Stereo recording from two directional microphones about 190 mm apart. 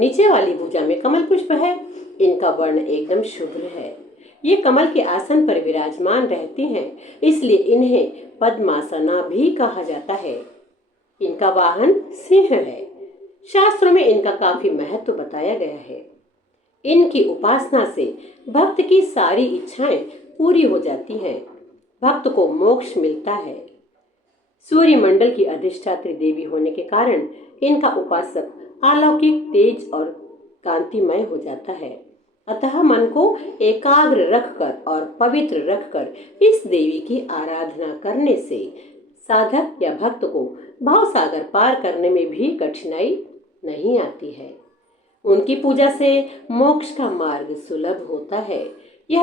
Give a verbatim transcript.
नीचे वाली भुजा में कमल पुष्प है। इनका वर्ण एकदम शुभ्र है। ये कमल के आसन पर विराजमान रहती हैं, इसलिए इन्हें पद्मासना भी कहा जाता है। इनका वाहन सिंह है। शास्त्रों में इनका काफी महत्व बताया गया है। इनकी उपासना से भक्त की सारी इच्छाएं पूरी हो जाती हैं। भक्त को मोक्ष मिलता है। सूर्य मंडल की अधिष्ठात्री देवी होने के कारण इनका उपासक अलौकिक तेज और कांतिमय हो जाता है। अतः मन को एकाग्र रखकर और पवित्र रखकर इस देवी की आराधना करने से साधक या भक्त को भाव सागर पार करने में भी कठिनाई नहीं आती है। उनकी पूजा से मोक्ष का मार्ग सुलभ होता है।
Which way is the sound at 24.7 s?
35° left (ahead or behind).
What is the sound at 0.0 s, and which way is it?
A woman's voice, 35° left (ahead or behind).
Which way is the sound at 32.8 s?
35° left (ahead or behind).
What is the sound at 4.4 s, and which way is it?
A woman's voice, 35° left (ahead or behind).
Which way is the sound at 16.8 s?
35° left (ahead or behind).